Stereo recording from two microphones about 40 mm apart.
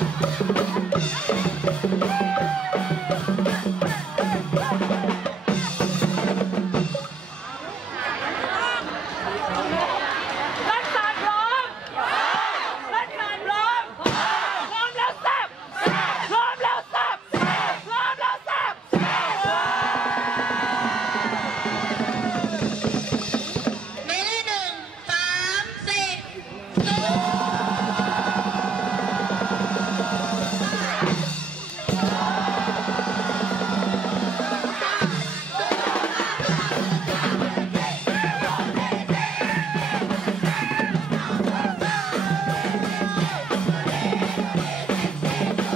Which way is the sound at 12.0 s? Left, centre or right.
Centre.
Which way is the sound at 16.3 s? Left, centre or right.
Left.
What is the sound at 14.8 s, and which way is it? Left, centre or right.
Battle cry, left.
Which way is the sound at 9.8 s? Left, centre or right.
Centre.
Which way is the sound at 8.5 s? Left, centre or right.
Centre.